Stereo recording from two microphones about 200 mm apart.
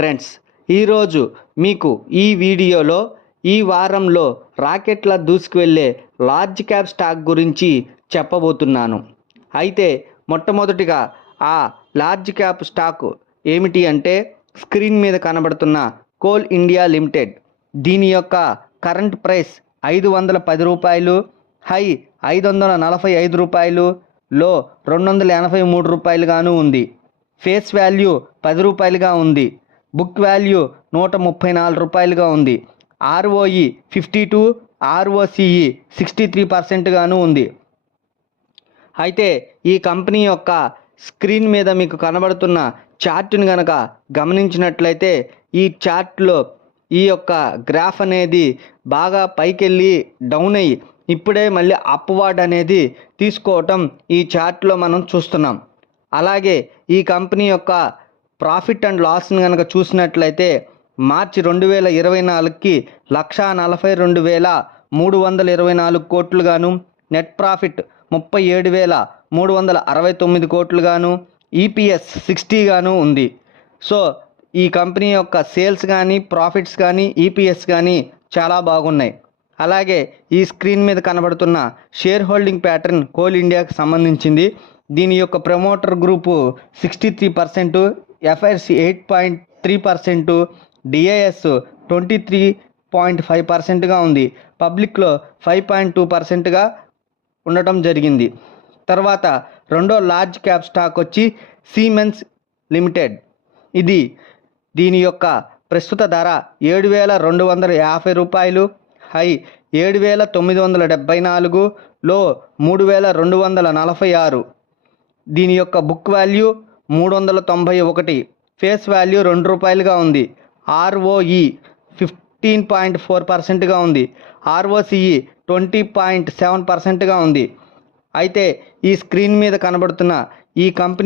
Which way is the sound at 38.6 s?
45° left (ahead or behind).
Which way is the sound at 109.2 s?
55° left (ahead or behind).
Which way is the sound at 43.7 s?
45° left (ahead or behind).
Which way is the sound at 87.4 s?
55° left (ahead or behind).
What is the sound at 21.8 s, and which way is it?
Speech, 50° left (ahead or behind).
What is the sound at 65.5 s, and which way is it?
A man's voice, 50° left (ahead or behind).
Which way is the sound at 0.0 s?
40° left (ahead or behind).